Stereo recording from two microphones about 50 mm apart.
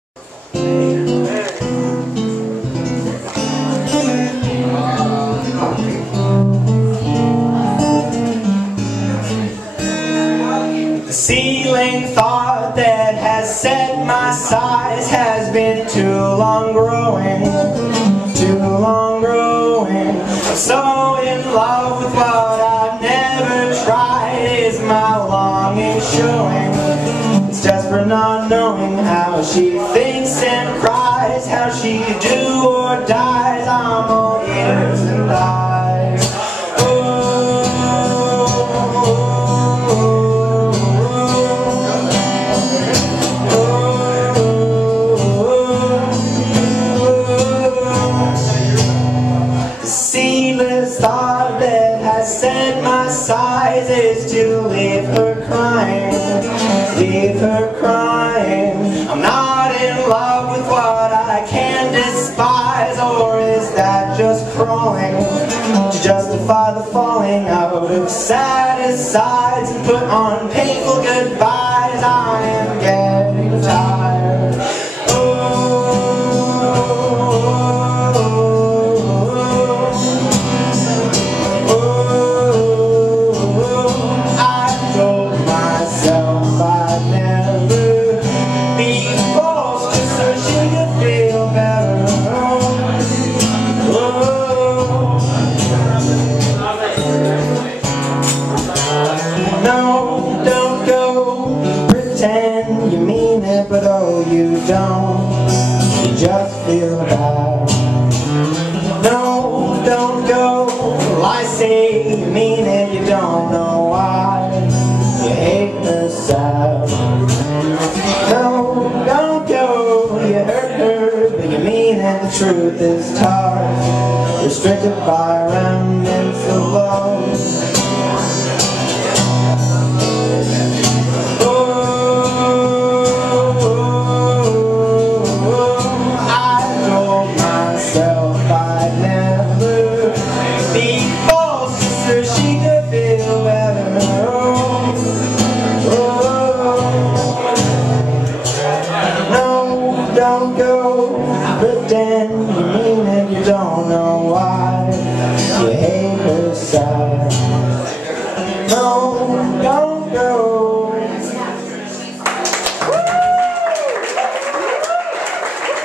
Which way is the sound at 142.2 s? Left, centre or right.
Centre.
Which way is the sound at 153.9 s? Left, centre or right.
Right.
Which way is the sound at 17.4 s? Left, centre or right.
Centre.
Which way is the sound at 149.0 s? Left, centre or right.
Centre.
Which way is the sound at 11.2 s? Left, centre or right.
Centre.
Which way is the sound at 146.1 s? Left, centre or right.
Centre.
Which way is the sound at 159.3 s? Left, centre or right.
Centre.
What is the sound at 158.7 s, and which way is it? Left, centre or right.
Music, centre.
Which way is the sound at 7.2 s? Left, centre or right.
Centre.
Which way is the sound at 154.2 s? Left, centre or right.
Centre.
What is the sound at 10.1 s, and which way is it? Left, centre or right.
Music, centre.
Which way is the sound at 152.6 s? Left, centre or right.
Centre.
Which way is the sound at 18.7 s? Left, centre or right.
Centre.